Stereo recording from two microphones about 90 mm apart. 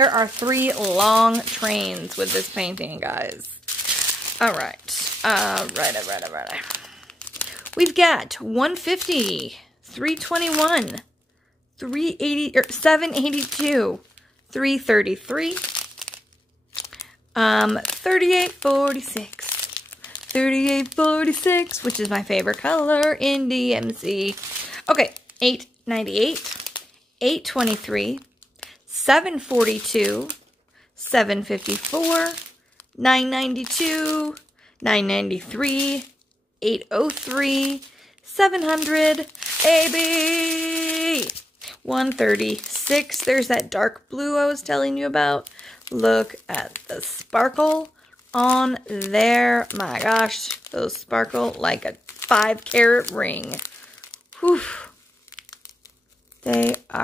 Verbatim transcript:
There are three long trains with this painting, guys. All right. All right, all right, all right. We've got one fifty, three twenty-one, three eighty, or seven eighty-two, three thirty-three, um, thirty-eight forty-six, thirty-eight forty-six, which is my favorite color in D M C. Okay, eight ninety-eight, eight twenty-three, seven forty-two, seven fifty-four, nine ninety-two, nine ninety-three, eight oh three, seven hundred, A B, one thirty-six. There's that dark blue I was telling you about. Look at the sparkle on there. My gosh, those sparkle like a five carat ring. Whew. They are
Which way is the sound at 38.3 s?
Centre (ahead or behind).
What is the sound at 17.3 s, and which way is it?
Speech, centre (ahead or behind).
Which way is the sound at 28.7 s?
Centre (ahead or behind).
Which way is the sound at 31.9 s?
10° left (ahead or behind).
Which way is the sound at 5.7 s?
20° right (ahead or behind).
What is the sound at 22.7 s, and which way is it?
Speech, 20° left (ahead or behind).